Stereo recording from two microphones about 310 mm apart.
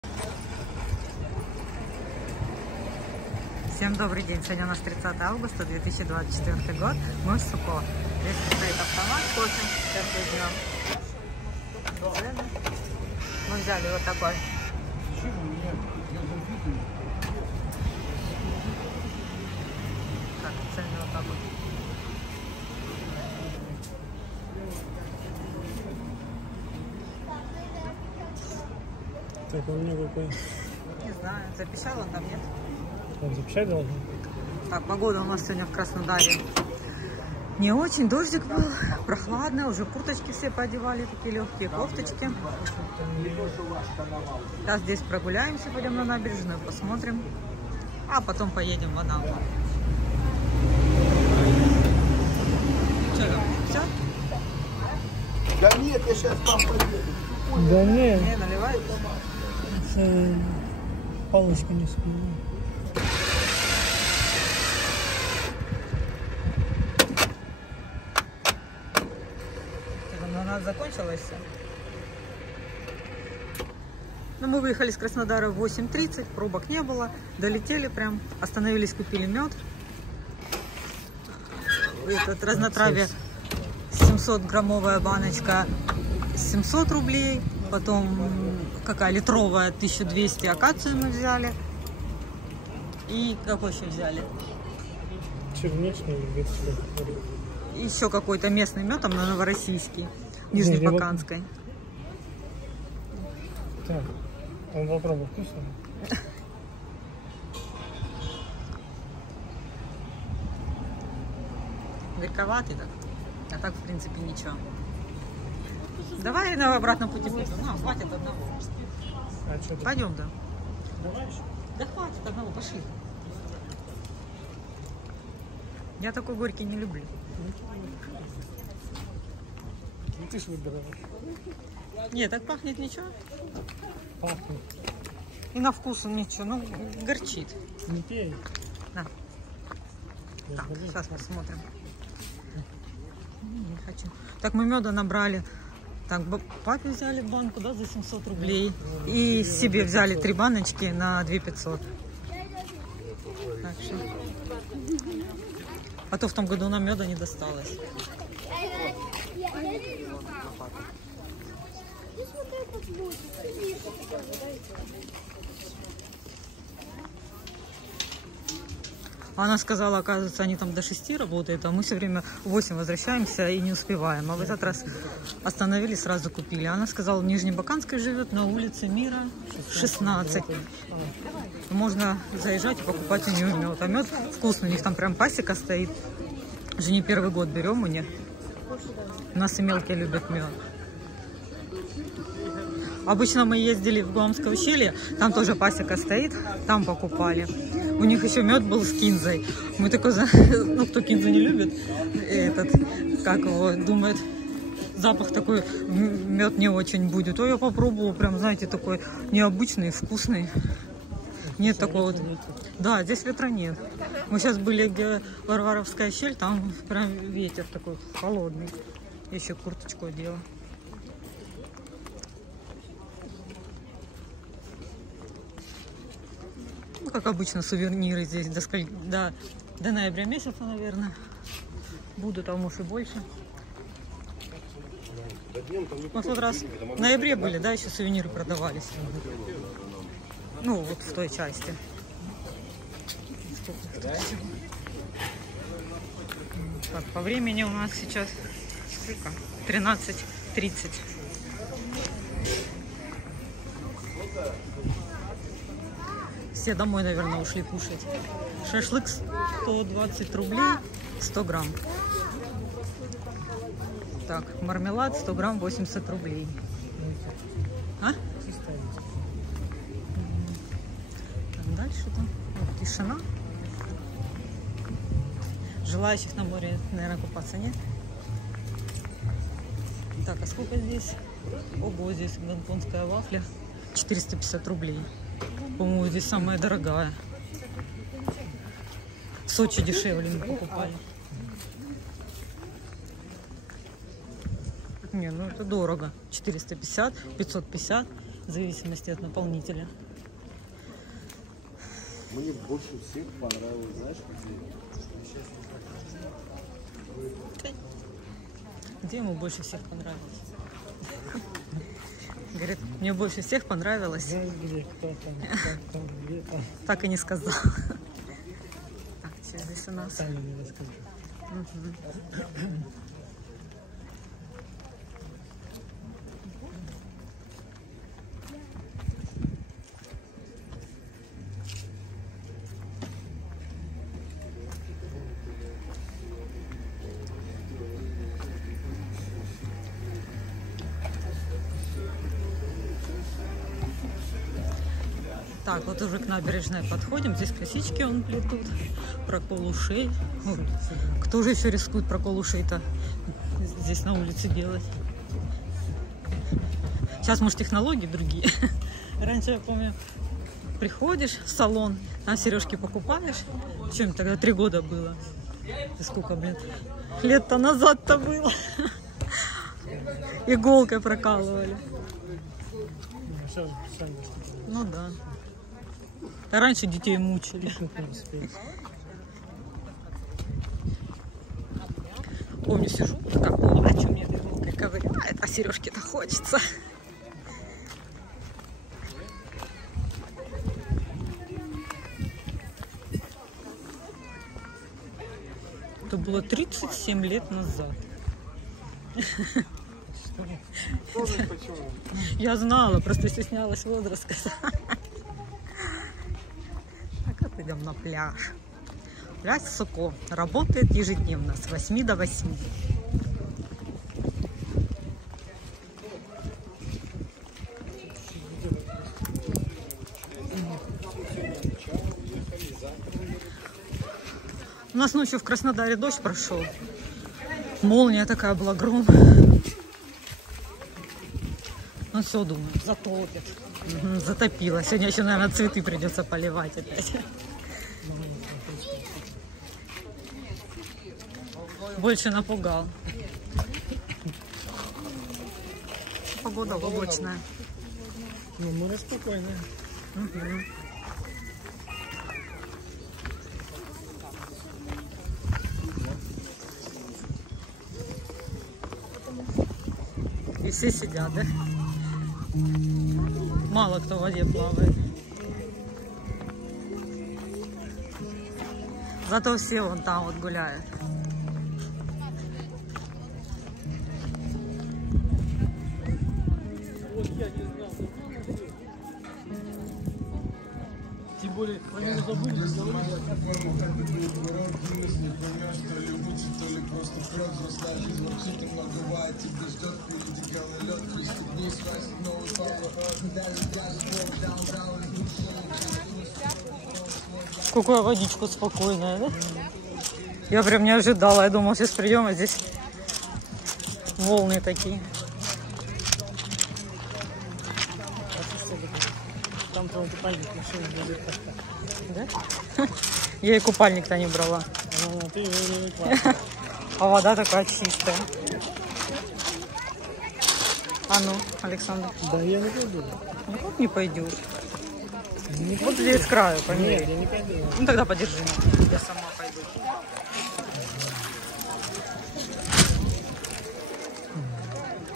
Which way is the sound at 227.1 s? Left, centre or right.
Centre.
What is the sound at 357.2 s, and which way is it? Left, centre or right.
Speech, centre.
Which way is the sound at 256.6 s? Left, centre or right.
Centre.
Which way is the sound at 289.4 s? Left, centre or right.
Centre.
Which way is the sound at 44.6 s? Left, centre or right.
Centre.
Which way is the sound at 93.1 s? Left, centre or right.
Centre.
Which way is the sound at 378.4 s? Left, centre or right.
Centre.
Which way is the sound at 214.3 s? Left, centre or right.
Centre.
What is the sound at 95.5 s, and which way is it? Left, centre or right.
Speech, right.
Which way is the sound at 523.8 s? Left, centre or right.
Centre.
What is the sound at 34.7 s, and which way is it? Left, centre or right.
Speech, centre.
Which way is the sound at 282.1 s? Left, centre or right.
Centre.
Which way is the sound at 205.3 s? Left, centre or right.
Centre.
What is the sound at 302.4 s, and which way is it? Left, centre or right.
Speech, centre.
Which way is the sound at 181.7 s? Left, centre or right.
Centre.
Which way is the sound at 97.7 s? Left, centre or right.
Centre.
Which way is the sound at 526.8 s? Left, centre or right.
Right.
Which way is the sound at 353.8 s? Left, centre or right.
Centre.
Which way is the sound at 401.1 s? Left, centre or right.
Centre.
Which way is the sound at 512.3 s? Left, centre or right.
Centre.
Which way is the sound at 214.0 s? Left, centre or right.
Right.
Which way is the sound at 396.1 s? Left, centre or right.
Centre.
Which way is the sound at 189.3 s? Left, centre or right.
Centre.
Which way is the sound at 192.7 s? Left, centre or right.
Centre.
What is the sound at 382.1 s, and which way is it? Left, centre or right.
Speech, centre.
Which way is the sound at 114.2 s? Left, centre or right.
Centre.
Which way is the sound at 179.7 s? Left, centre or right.
Centre.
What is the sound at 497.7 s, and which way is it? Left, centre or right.
Speech, centre.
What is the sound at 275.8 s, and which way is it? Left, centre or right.
Speech, centre.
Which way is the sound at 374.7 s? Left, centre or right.
Centre.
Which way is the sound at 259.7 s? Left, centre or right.
Right.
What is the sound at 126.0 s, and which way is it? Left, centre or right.
A woman's voice, centre.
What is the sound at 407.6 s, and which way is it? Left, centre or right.
Speech, centre.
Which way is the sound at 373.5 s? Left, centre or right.
Right.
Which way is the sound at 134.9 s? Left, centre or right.
Right.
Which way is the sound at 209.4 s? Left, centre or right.
Centre.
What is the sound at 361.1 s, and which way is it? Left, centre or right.
Speech, centre.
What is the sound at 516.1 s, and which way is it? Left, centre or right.
Speech, centre.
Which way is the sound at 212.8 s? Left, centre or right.
Centre.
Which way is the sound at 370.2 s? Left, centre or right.
Centre.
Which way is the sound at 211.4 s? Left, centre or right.
Centre.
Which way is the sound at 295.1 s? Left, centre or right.
Centre.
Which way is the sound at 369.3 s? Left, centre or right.
Centre.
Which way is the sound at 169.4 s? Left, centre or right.
Centre.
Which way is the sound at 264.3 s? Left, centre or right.
Centre.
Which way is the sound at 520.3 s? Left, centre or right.
Centre.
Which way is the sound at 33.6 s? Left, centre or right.
Right.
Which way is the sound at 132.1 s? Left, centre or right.
Centre.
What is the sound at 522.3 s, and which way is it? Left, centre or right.
Speech, right.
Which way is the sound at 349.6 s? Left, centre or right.
Centre.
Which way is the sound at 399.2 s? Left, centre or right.
Centre.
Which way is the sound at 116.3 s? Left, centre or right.
Centre.